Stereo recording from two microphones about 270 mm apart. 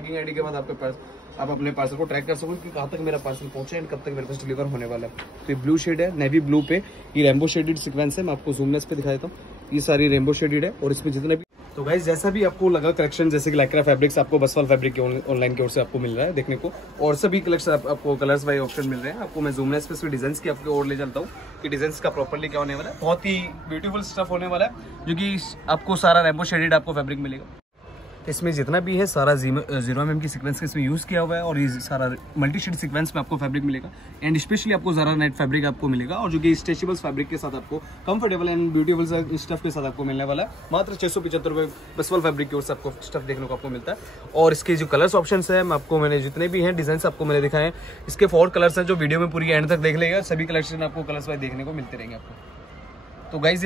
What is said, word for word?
Tracking ID के बाद आपके पास आप अपने पार्सल को ट्रैक कर सकोगे कि कहाँ तक मेरा पार्सल पहुंचा है और कब तक मेरे पास डिलीवर होने वाला है। तो ये ब्लू शेड है, नेवी ब्लू पे ये रेनबो शेडेड सीक्वेंस है। मैं आपको जूमलेस पे दिखा देता हूँ, ये सारी रेनबो शेडेड है और इसमें जितने भी तो गाइस जैसा भी आपको लगा कलेक्शन, जैसे कि लाइक्रा फैब्रिक्स आपको बसवाल फैब्रिक के ऑनलाइन की ओर से आपको मिल रहा है देखने को, और सभी कलेक्शन आप, आपको कलर्स वाइज ऑप्शन मिल रहे हैं। आपको मैं जूमलेस पे डिजाइन की आपको और ले चलता हूँ कि डिजाइन का प्रॉपर्ली क्या होने वाला है। बहुत ही ब्यूटीफुल स्टफ होने वाला है, जो कि आपको सारा रेनबो शेडेड आपको फैब्रिक मिलेगा। इसमें जितना भी है सारा जीरो एम एम की सीक्वेंस का इसमें यूज़ किया हुआ है और ये सारा मल्टी शेड सीक्वेंस में आपको फैब्रिक मिलेगा एंड स्पेशली आपको ज़रा नेट फैब्रिक आपको मिलेगा, और जो कि स्ट्रेचेबल्स फैब्रिक के साथ आपको कंफर्टेबल एंड ब्यूटीफुल स्टफ के साथ आपको मिलने वाला है। मात्र छः सौ पचहत्तर रुपये बसवाल फैब्रिक की ओर से आपको स्टफ देखने को आपको मिलता है। और इसके जो कलर्स ऑप्शन है मैं आपको मैंने जितने भी हैं डिजाइन आपको मैंने दिखाए हैं, इसके फोर कलर्स हैं जो वीडियो में पूरी एंड तक देख लेगा। सभी कलेक्शन आपको कलर्स वाइज देखने को मिलते रहेंगे आपको। तो गाइज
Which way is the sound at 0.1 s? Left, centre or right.
Centre.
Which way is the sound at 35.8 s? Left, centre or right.
Centre.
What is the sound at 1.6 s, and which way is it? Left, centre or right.
Speech, centre.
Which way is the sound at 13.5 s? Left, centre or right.
Left.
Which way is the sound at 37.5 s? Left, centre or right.
Left.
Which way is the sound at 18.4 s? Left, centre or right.
Centre.